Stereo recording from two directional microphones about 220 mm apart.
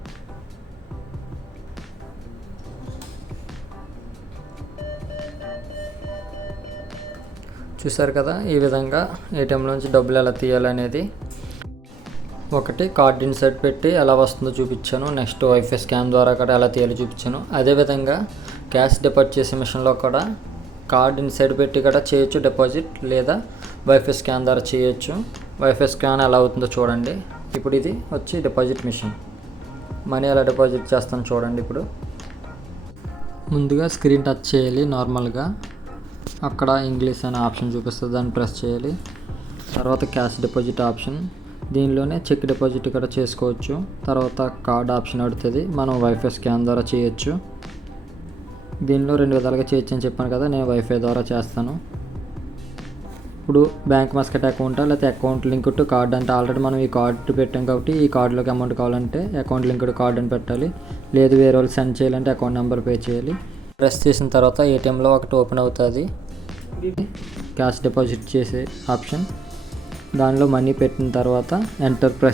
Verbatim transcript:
చూసారు కదా, ఈ విధంగా ఏటీఎంలోంచి డబ్బులు ఎలా తీయాలనేది. ఒకటి కార్డ్ ఇన్సర్ట్ పెట్టి ఎలా వస్తుందో చూపించాను. నెక్స్ట్ వైఫై స్కామ్ ద్వారా కూడా ఎలా తీయాలో చూపించాను. అదేవిధంగా క్యాష్ డిపాజిట్ చేసే మిషన్లో కూడా కార్డ్ ఇన్సర్ట్ పెట్టి కూడా చేయొచ్చు డిపాజిట్, లేదా వైఫై స్కాన్ ద్వారా చేయొచ్చు. వైఫై స్కాన్ ఎలా అవుతుందో చూడండి. ఇప్పుడు ఇది వచ్చి డిపాజిట్ మిషన్. మనీ ఎలా డిపాజిట్ చేస్తాను చూడండి. ఇప్పుడు ముందుగా స్క్రీన్ టచ్ చేయాలి. నార్మల్గా అక్కడ ఇంగ్లీష్ అనే ఆప్షన్ చూపిస్తుంది, దాన్ని ప్రెస్ చేయాలి. తర్వాత క్యాష్ డిపాజిట్ ఆప్షన్, దీనిలోనే చెక్ డిపాజిట్ కూడా చేసుకోవచ్చు. తర్వాత కార్డ్ ఆప్షన్ అడుగుతుంది, మనం వైఫై స్కాన్ ద్వారా చేయొచ్చు. దీనిలో రెండు విధాలుగా చేయొచ్చు అని చెప్పాను కదా, నేను వైఫై ద్వారా చేస్తాను. ఇప్పుడు బ్యాంక్ మస్కెట్ అకౌంటా లేకపోతే అకౌంట్ లింక్ టు కార్డ్ అంటే ఆల్రెడీ మనం ఈ కార్డు పెట్టాం కాబట్టి ఈ కార్డులోకి అమౌంట్ కావాలంటే అకౌంట్ లింక్ టు కార్డ్ అని పెట్టాలి. లేదు వేరే వాళ్ళు సెండ్ చేయాలంటే అకౌంట్ నెంబర్ పే చేయాలి. ప్రెస్ చేసిన తర్వాత ఏటీఎంలో ఒకటి ఓపెన్ అవుతుంది, క్యాష్ డిపాజిట్ చేసే ఆప్షన్. దానిలో మనీ పెట్టిన తర్వాత ఎంటర్ ప్రెస్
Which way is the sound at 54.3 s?
5° right (ahead or behind).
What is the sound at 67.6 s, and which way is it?
Speech, 5° right (ahead or behind).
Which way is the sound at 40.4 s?
Centre (ahead or behind).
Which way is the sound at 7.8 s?
15° right (ahead or behind).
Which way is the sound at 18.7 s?
20° right (ahead or behind).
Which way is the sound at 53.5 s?
5° right (ahead or behind).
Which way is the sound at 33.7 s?
5° right (ahead or behind).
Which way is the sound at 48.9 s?
5° right (ahead or behind).